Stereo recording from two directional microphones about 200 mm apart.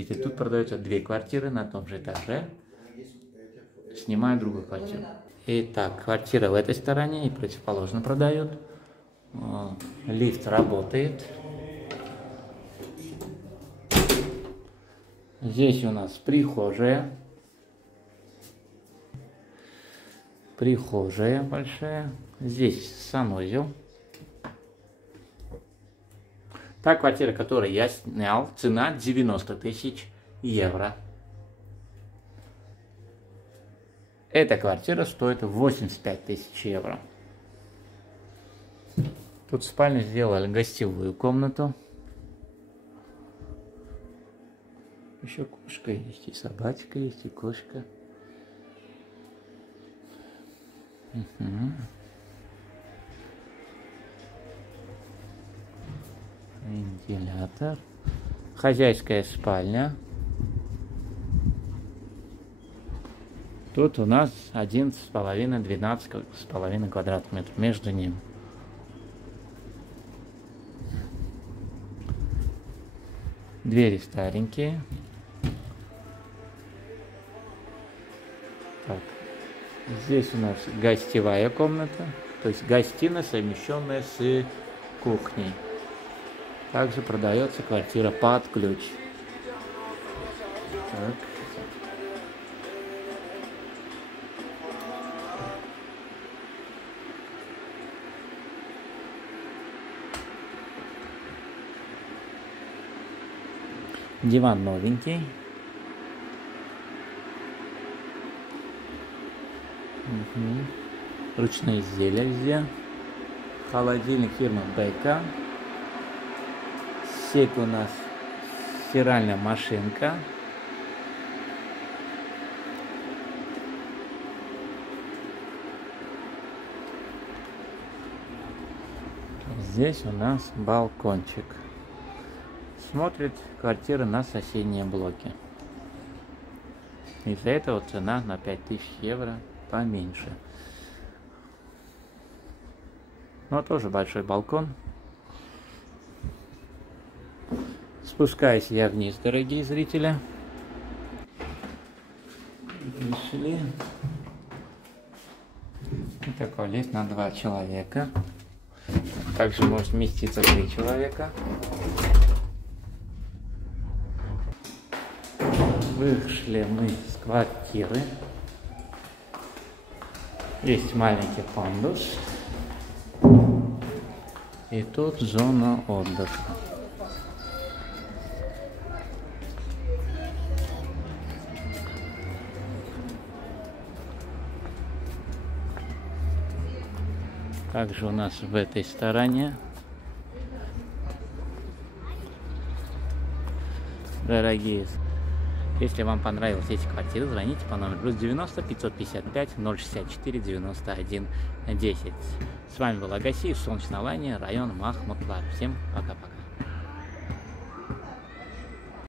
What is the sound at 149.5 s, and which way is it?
A man's voice, 10° right (ahead or behind).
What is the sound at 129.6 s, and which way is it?
Speech, 15° right (ahead or behind).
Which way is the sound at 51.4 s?
15° right (ahead or behind).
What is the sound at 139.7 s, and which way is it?
Speech, 15° right (ahead or behind).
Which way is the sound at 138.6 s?
20° right (ahead or behind).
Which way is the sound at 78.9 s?
10° right (ahead or behind).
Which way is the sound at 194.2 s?
10° left (ahead or behind).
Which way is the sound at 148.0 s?
15° right (ahead or behind).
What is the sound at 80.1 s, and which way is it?
Speech, 20° right (ahead or behind).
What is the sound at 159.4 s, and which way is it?
A man's voice, 5° right (ahead or behind).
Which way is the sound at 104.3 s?
25° right (ahead or behind).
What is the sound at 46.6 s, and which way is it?
Speech, 15° right (ahead or behind).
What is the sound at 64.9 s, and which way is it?
Speech, 10° right (ahead or behind).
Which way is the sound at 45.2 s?
40° right (ahead or behind).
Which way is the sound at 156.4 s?
5° left (ahead or behind).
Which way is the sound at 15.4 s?
25° right (ahead or behind).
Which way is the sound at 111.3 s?
20° right (ahead or behind).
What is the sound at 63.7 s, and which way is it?
Speech, 40° right (ahead or behind).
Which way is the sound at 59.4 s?
15° left (ahead or behind).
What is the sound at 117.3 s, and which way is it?
Speech, 20° right (ahead or behind).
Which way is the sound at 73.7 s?
Centre (ahead or behind).